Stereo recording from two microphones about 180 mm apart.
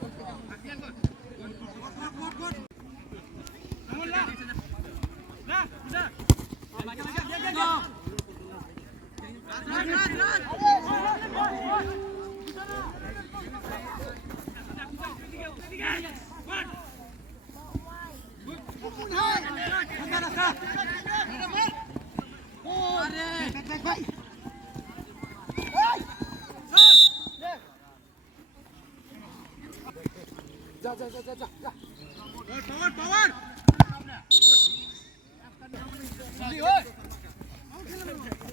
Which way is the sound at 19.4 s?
75° left (ahead or behind).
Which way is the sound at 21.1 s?
45° right (ahead or behind).